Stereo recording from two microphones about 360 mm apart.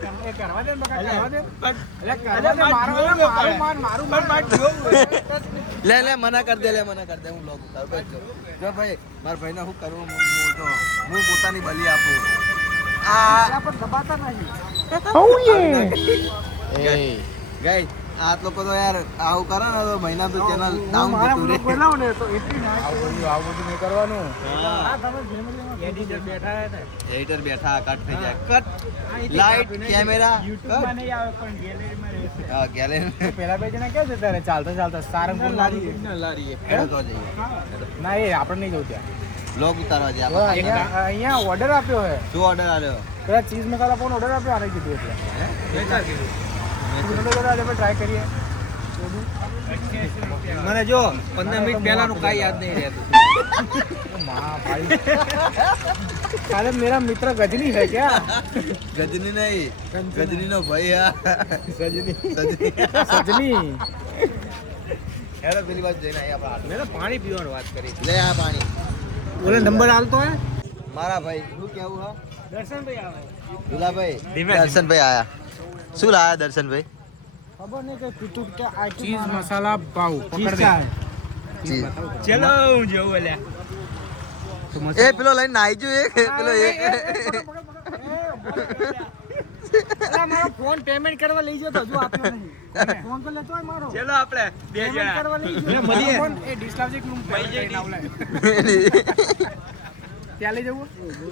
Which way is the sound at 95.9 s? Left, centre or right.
Centre.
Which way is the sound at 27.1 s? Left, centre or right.
Left.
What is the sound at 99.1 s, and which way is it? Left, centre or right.
Speech, centre.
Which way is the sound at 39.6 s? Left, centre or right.
Centre.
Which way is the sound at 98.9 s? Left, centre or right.
Left.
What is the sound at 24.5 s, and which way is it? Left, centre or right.
Speech, left.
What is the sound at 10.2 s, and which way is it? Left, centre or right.
Speech, centre.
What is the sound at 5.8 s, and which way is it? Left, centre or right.
A man's voice, left.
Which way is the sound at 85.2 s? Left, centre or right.
Centre.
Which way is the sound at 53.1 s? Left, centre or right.
Centre.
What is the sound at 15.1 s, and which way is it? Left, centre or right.
Speech, centre.